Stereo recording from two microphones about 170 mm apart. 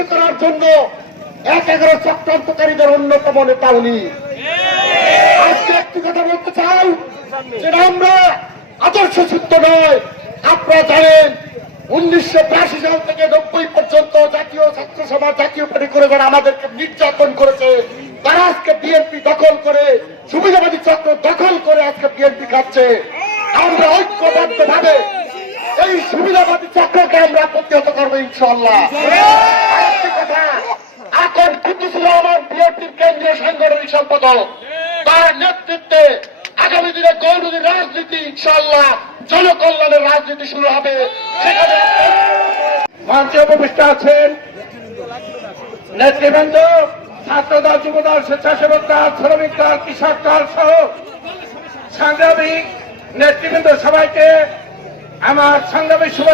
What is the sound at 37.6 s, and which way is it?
A man's voice, 60° right (ahead or behind).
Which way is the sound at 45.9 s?
60° right (ahead or behind).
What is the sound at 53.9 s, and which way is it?
A man's voice, 65° right (ahead or behind).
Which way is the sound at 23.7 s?
55° right (ahead or behind).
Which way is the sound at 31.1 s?
60° right (ahead or behind).